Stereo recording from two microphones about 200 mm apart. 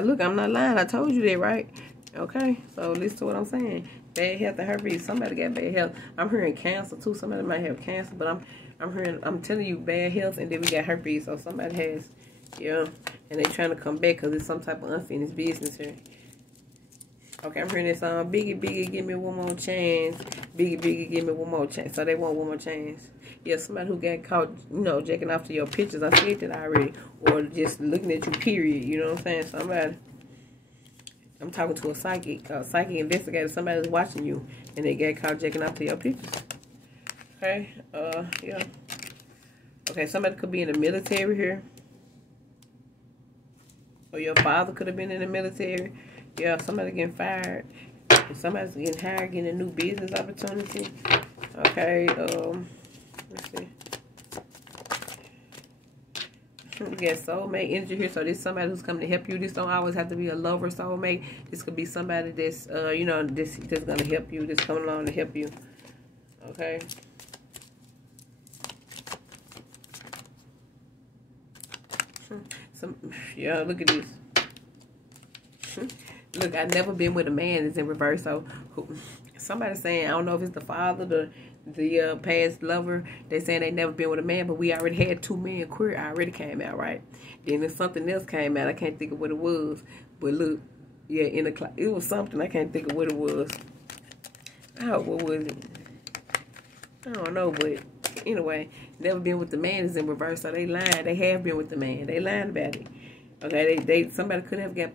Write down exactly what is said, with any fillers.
Look, I'm not lying. I told you that, right? Okay, so listen to what I'm saying. Bad health and herpes. Somebody got bad health. I'm hearing cancer too. Somebody might have cancer, but I'm I'm hearing I'm telling you bad health, and then we got herpes. So somebody has, yeah, and they trying to come back because it's some type of unfinished business here. Okay, I'm hearing this song. Biggie, Biggie, give me one more chance. Biggie, Biggie, give me one more chance. So they want one more chance. Yeah, somebody who got caught, you know, jacking off to your pictures. I said that already. Or just looking at you, period. You know what I'm saying? Somebody. I'm talking to a psychic, a psychic investigator. Somebody's watching you, and they get caught jacking off to your pictures. Okay, uh, yeah. Okay, somebody could be in the military here, or your father could have been in the military. Yeah, somebody getting fired, and somebody's getting hired, getting a new business opportunity. Okay, um, let's see. We got soulmate energy here, so this is somebody who's coming to help you. This don't always have to be a lover, soulmate. This could be somebody that's, uh, you know, this that's gonna help you. That's coming along to help you. Okay. Some, yeah, look at this. Look, I've never been with a man that's in reverse. So, who, somebody's saying, I don't know if it's the father, the the uh, past lover. They saying they never been with a man, but we already had two men queer already came out, right? Then there's something else came out. I can't think of what it was, but look, yeah, in the cloud, it was something. I can't think of what it was. Oh, what was it? I don't know, but anyway, never been with the man is in reverse. So they lying. They have been with the man. They lying about it. Okay, they they somebody could have got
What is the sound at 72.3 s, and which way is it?
Speech, 10° right (ahead or behind).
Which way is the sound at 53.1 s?
20° left (ahead or behind).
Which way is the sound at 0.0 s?
5° right (ahead or behind).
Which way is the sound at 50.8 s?
45° left (ahead or behind).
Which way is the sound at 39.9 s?
5° right (ahead or behind).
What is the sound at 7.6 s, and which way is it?
Speech, 75° right (ahead or behind).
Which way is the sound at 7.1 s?
15° right (ahead or behind).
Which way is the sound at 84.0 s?
10° right (ahead or behind).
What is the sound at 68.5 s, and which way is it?
Shuffling cards, 20° left (ahead or behind).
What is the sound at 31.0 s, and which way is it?
Speech, 5° right (ahead or behind).